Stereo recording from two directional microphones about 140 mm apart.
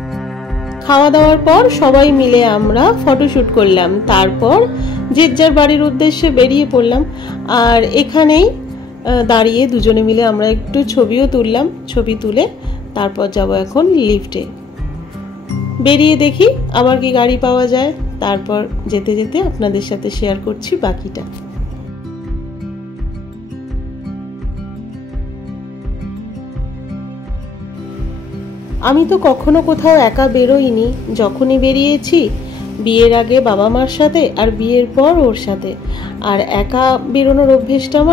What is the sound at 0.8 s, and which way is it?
A woman's voice, 30° left (ahead or behind).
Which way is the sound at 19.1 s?
35° left (ahead or behind).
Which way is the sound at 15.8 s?
35° left (ahead or behind).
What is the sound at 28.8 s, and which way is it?
A woman's voice, 15° left (ahead or behind).